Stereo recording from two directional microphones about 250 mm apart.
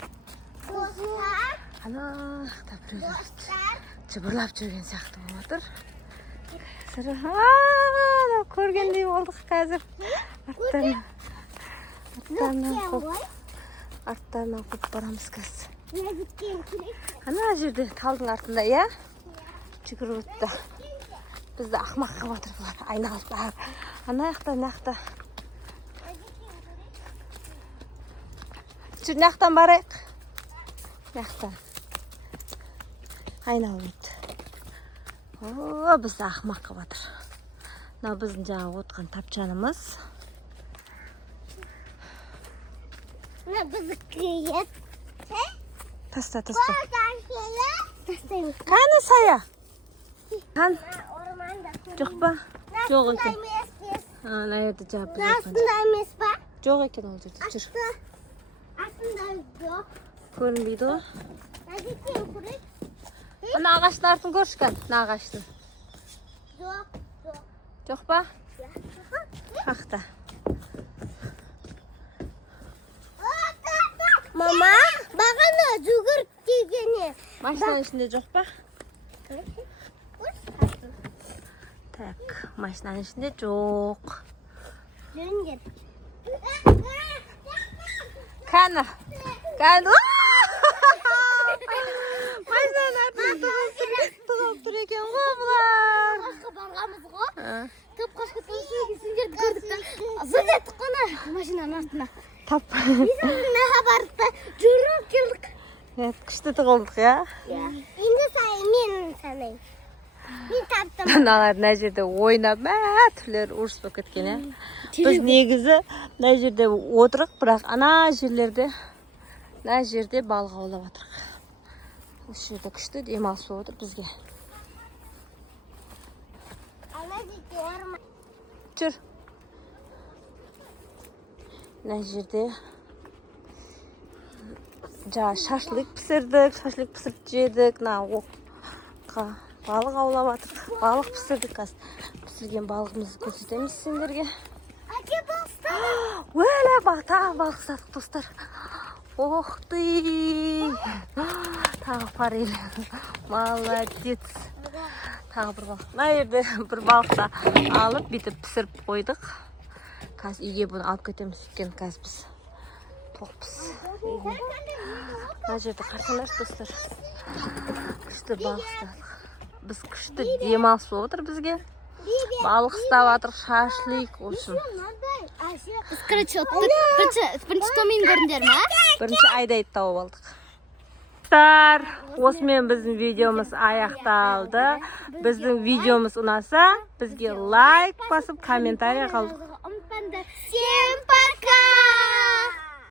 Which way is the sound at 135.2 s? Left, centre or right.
Centre.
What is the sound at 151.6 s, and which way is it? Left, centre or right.
Speech, centre.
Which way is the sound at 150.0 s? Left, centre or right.
Centre.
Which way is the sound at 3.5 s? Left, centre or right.
Right.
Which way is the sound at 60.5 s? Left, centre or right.
Right.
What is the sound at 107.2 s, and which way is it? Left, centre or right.
A child's voice, centre.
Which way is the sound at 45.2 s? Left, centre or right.
Centre.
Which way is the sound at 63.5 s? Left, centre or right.
Centre.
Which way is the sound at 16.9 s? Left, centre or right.
Centre.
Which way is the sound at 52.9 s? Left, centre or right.
Centre.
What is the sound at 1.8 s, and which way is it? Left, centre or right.
Speech, centre.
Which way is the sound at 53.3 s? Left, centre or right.
Centre.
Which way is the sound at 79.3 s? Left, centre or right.
Right.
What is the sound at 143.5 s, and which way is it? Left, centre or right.
Speech, centre.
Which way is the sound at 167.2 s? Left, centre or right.
Centre.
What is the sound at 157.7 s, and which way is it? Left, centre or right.
Speech, centre.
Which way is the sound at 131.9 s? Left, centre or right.
Centre.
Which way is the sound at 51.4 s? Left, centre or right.
Centre.